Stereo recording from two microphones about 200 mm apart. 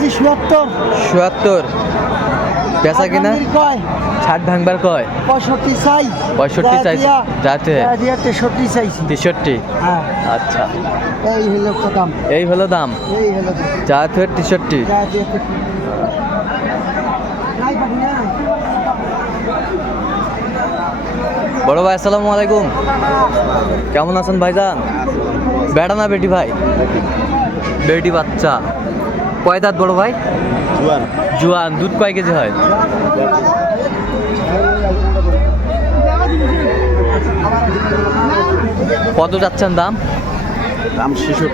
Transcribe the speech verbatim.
চুয়াত্তর চুয়াত্তর বেচা কিনা ষাট ভাঙবার কয় পঁয়ষট্টি চাই পঁয়ষট্টি চাই যাতে তেষট্টি চাইছি তেষট্টি আচ্ছা এই হলো দাম এই হলো দাম এই হলো যাতে তেষট্টি বড় ভাই আসসালামু আলাইকুম কেমন আছেন ভাইজান বেটা না বেটি ভাই বেটি বাচ্চা কয় দাঁত বড় ভাই জুয়ান জুয়ান দুধ কয় কেজি হয় কত যাচ্ছেন দাম দাম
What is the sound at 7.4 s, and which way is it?
Speech, centre (ahead or behind).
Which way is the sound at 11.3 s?
20° right (ahead or behind).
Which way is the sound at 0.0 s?
35° right (ahead or behind).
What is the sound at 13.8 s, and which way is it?
Speech, 5° right (ahead or behind).